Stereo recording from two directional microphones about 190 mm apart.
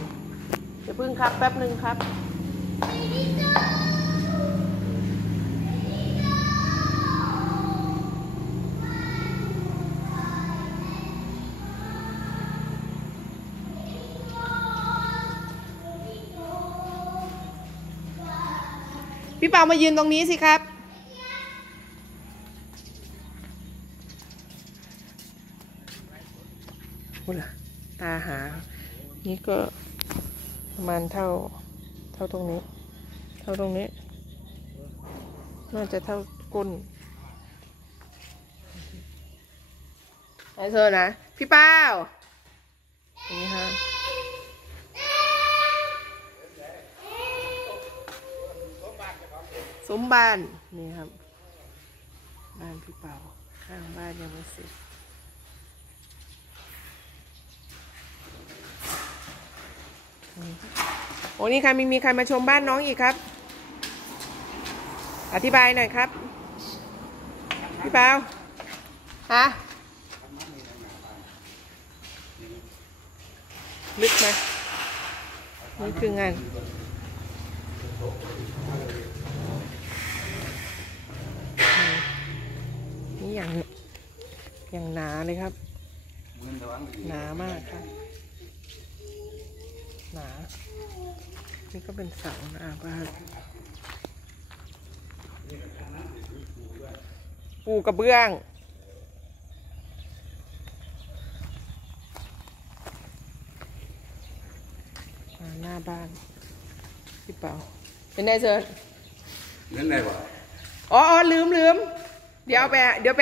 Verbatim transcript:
เดี๋ยวพึ่งครับแป๊บนึงครับพี่เปามายืนตรงนี้สิครับโอ้ล่ะตาหานี่ก็ประมาณเท่าเท่าตรงนี้เท่าตรงนี้น่าจะเท่าก้นไอ้เธอนะพี่เปานี่ฮะสมบ้านนี่ครับบ้านพี่เปาข้างบ้านยังไม่เสร็จโอ้นี่ใครมีมีใครมาชมบ้านน้องอีกครับอธิบายหน่อยครับพี่เปาฮะลึกไหมนี่คืองานนี่อย่างอย่างหนาเลยครับหนามากครับหนานี่ก็เป็นเสาหน้าบ้านปูกระเบื้องหน้าบ้านพี่เปาเป็นไงเซิร์นนั่นไงวะอ๋อลืมลืมเดี๋ยวไปเดี๋ยวไป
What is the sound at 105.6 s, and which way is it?
Speech, 10° left (ahead or behind).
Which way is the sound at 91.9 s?
5° left (ahead or behind).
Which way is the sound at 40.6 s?
25° left (ahead or behind).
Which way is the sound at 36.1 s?
Centre (ahead or behind).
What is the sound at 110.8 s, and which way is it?
Speech, 20° left (ahead or behind).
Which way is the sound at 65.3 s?
10° left (ahead or behind).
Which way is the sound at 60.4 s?
15° left (ahead or behind).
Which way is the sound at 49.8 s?
15° right (ahead or behind).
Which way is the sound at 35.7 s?
20° left (ahead or behind).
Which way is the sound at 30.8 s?
10° left (ahead or behind).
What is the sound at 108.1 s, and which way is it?
Speech, 25° left (ahead or behind).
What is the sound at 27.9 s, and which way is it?
Speech, 15° left (ahead or behind).